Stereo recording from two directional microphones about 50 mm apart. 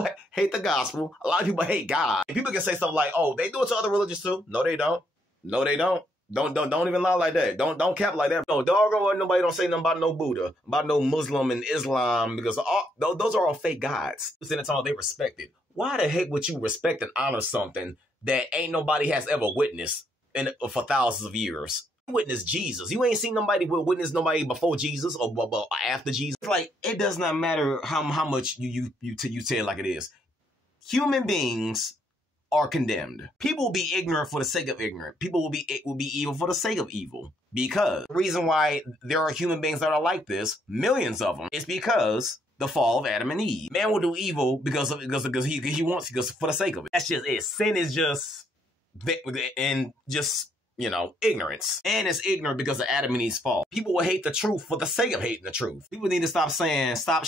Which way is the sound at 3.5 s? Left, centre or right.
Centre.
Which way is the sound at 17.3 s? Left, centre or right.
Right.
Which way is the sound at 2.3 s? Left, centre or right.
Right.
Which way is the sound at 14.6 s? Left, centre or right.
Centre.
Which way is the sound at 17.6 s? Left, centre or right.
Right.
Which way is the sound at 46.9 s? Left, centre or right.
Centre.